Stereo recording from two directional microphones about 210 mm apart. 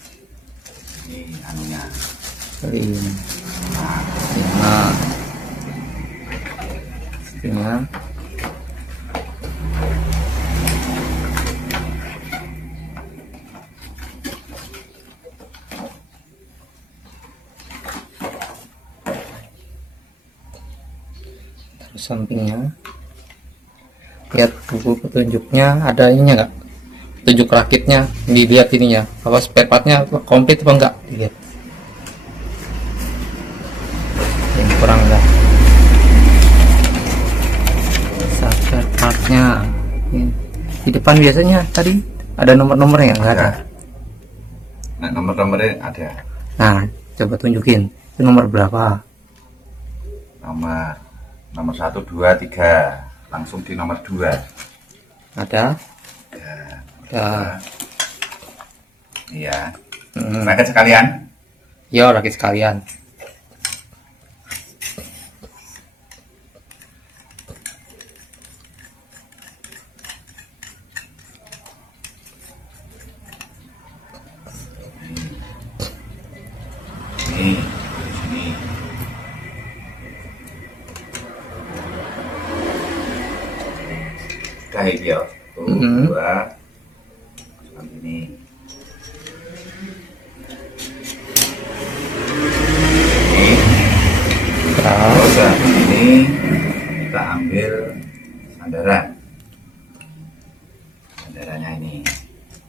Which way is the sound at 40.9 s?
15° right (ahead or behind).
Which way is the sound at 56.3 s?
5° right (ahead or behind).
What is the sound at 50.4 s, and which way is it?
A man's voice, 5° right (ahead or behind).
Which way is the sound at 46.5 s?
10° right (ahead or behind).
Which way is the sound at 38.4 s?
5° right (ahead or behind).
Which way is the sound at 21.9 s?
20° right (ahead or behind).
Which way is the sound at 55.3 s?
10° right (ahead or behind).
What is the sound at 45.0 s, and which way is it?
A man's voice, centre (ahead or behind).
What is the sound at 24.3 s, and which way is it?
Speech, 10° right (ahead or behind).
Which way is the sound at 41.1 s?
10° right (ahead or behind).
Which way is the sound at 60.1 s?
10° right (ahead or behind).